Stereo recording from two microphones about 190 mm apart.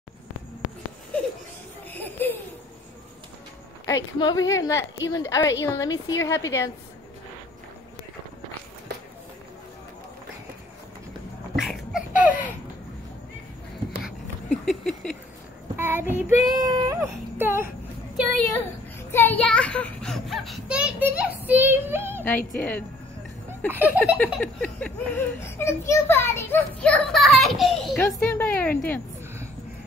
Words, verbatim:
Alright, come over here and let Elin. Alright, Elin, let me see your happy dance. Happy birthday to you. To ya. Did, did you see me? I did. Let's go party. Let's go party. Go stand by her and dance.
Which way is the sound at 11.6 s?
Centre (ahead or behind).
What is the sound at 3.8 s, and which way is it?
A woman's voice, 20° left (ahead or behind).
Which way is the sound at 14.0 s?
Centre (ahead or behind).